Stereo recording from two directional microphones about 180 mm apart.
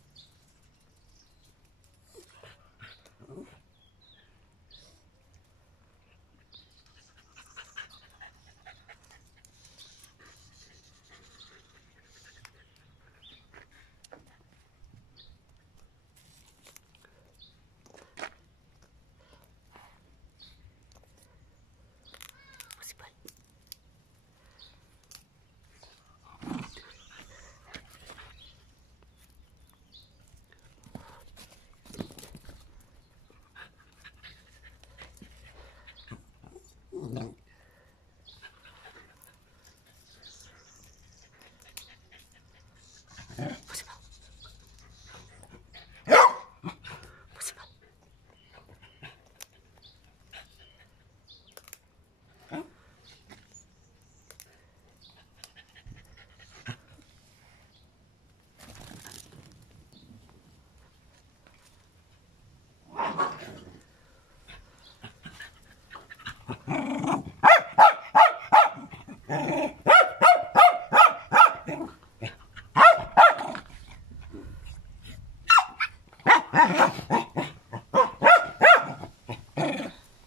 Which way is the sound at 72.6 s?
5° left (ahead or behind).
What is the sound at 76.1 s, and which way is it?
Dog, 10° left (ahead or behind).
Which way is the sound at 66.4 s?
15° left (ahead or behind).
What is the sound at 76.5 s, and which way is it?
Dog, 20° left (ahead or behind).